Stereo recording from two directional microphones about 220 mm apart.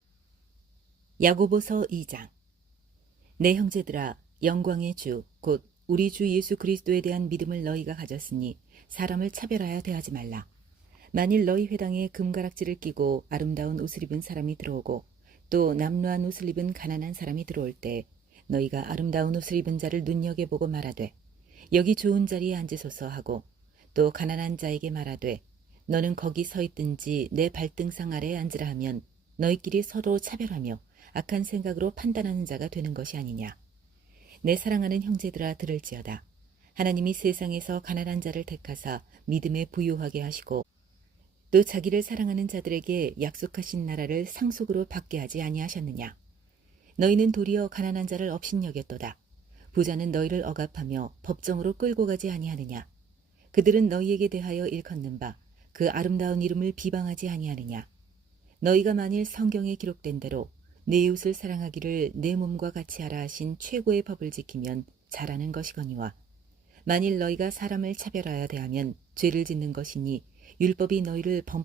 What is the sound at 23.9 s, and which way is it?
Speech, 40° right (ahead or behind).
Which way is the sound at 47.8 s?
40° right (ahead or behind).